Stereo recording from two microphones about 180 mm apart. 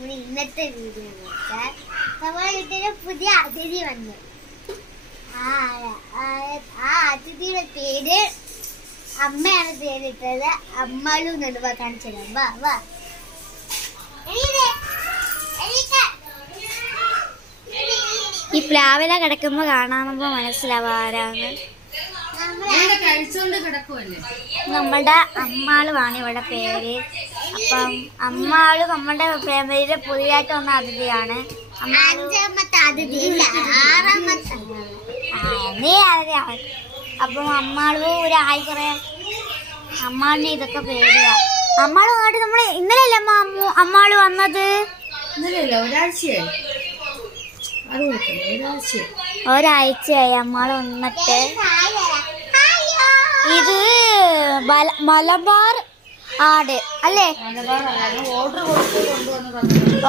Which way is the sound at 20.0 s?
10° left (ahead or behind).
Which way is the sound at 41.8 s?
10° left (ahead or behind).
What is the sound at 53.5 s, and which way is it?
Baby cry, 30° left (ahead or behind).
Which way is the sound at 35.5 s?
25° left (ahead or behind).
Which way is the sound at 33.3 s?
70° left (ahead or behind).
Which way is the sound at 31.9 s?
50° left (ahead or behind).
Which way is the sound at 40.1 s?
Centre (ahead or behind).